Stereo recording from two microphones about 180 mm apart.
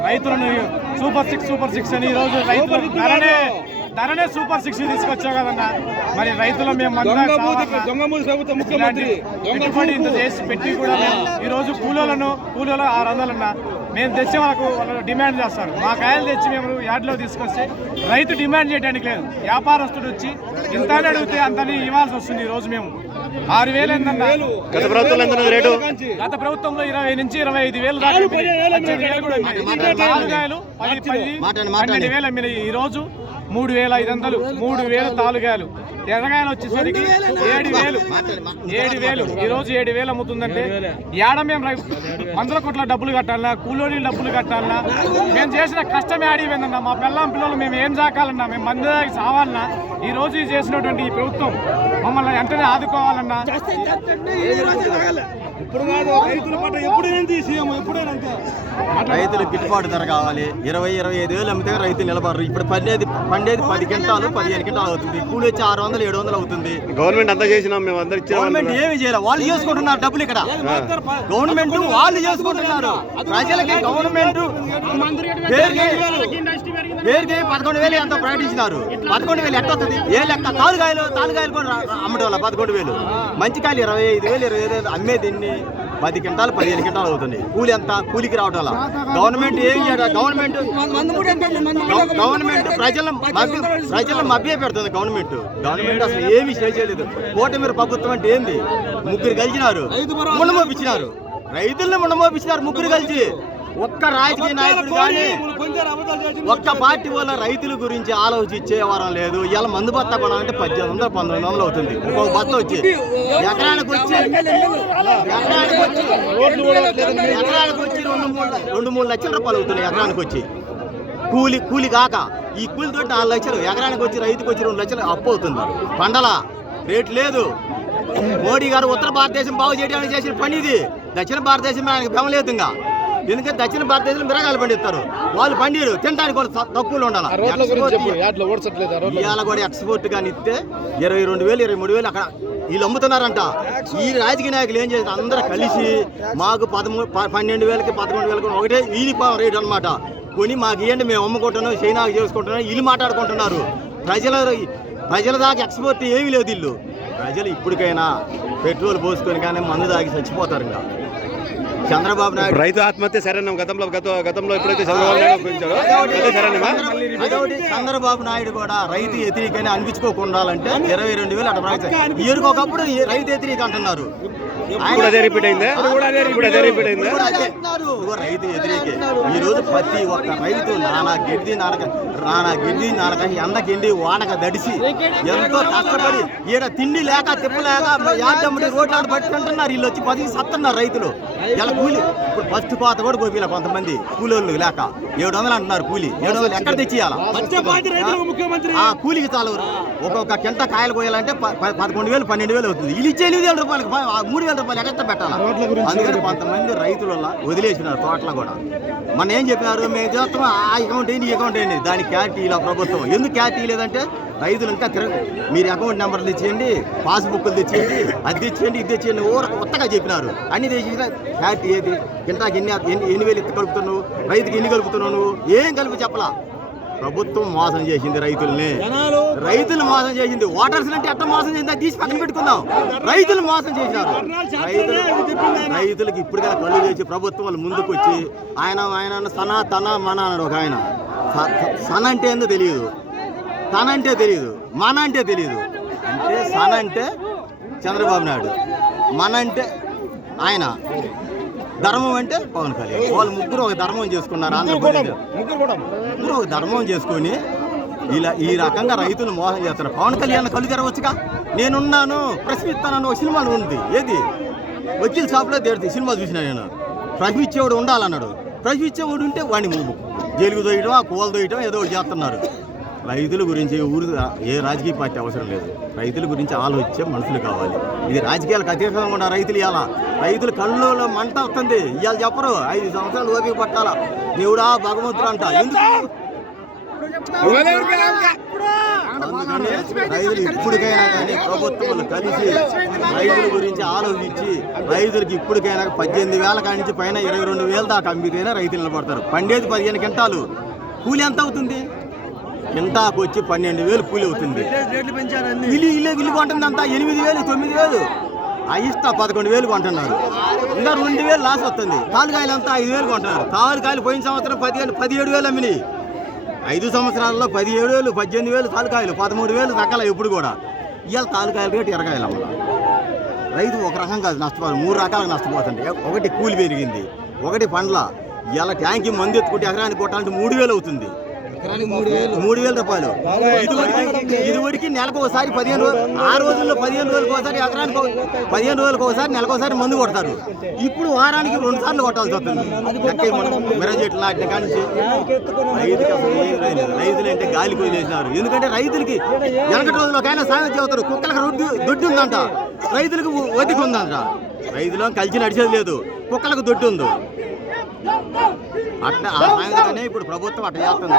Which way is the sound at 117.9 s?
50° right (ahead or behind).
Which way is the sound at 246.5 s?
5° left (ahead or behind).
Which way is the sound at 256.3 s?
10° left (ahead or behind).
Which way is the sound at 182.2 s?
5° left (ahead or behind).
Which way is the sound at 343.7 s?
5° left (ahead or behind).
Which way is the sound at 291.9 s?
25° right (ahead or behind).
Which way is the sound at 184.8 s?
30° left (ahead or behind).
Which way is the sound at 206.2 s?
10° left (ahead or behind).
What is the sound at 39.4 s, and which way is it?
Speech, centre (ahead or behind).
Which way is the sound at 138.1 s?
50° right (ahead or behind).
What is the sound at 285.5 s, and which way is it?
A man's voice, 30° left (ahead or behind).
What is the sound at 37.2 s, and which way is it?
Speech, 65° left (ahead or behind).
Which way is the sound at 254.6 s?
55° right (ahead or behind).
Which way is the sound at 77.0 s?
5° right (ahead or behind).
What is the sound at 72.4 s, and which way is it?
A man's voice, 25° right (ahead or behind).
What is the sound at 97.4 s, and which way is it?
Speech, 5° left (ahead or behind).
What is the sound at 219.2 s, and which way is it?
Speech, 10° right (ahead or behind).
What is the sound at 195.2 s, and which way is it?
A man's voice, 5° left (ahead or behind).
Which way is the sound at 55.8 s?
60° right (ahead or behind).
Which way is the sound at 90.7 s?
45° right (ahead or behind).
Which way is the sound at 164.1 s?
Centre (ahead or behind).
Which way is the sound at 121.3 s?
Centre (ahead or behind).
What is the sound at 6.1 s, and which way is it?
A man's voice, centre (ahead or behind).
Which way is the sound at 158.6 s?
Centre (ahead or behind).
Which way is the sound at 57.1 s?
40° right (ahead or behind).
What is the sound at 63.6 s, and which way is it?
Speech, 80° left.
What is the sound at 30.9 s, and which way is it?
A man's voice, 60° right (ahead or behind).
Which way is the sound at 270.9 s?
5° left (ahead or behind).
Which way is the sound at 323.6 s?
10° left (ahead or behind).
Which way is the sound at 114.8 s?
35° left (ahead or behind).